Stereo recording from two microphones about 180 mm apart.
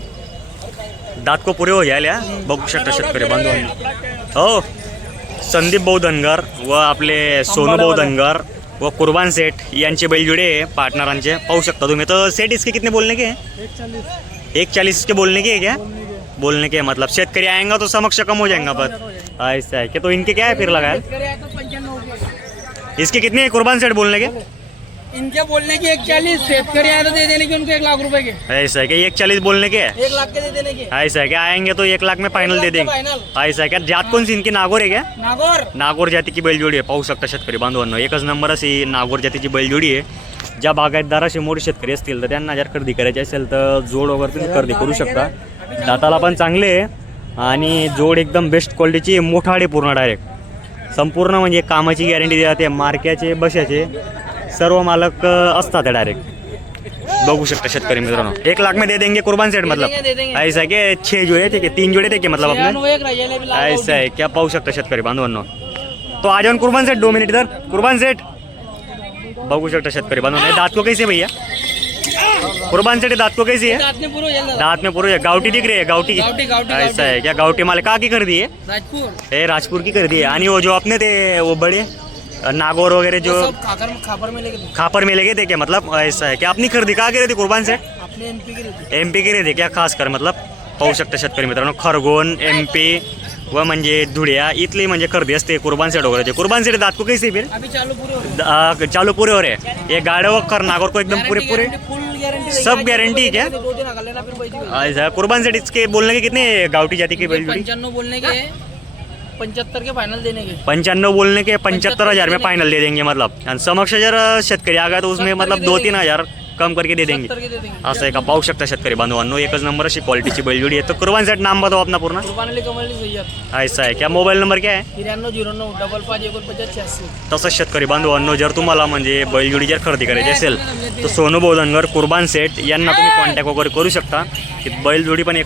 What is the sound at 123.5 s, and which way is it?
A man's voice, 5° left (ahead or behind).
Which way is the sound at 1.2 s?
Centre (ahead or behind).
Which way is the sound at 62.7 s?
25° left (ahead or behind).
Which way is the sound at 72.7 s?
5° left (ahead or behind).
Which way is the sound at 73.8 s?
60° left (ahead or behind).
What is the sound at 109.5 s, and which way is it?
Speech, 10° left (ahead or behind).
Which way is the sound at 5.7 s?
Centre (ahead or behind).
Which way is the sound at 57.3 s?
5° left (ahead or behind).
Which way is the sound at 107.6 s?
75° left (ahead or behind).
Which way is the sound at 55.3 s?
5° left (ahead or behind).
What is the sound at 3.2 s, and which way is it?
Speech, 35° right (ahead or behind).